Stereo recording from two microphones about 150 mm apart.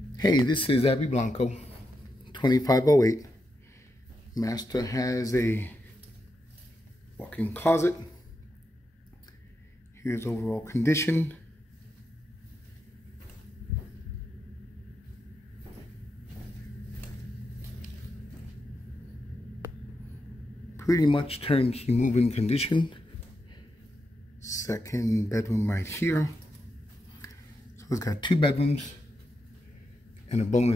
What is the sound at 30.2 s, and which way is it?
Speech, 50° left (ahead or behind).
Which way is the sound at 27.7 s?
20° left (ahead or behind).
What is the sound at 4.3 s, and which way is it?
Speech, 25° left (ahead or behind).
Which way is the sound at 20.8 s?
25° left (ahead or behind).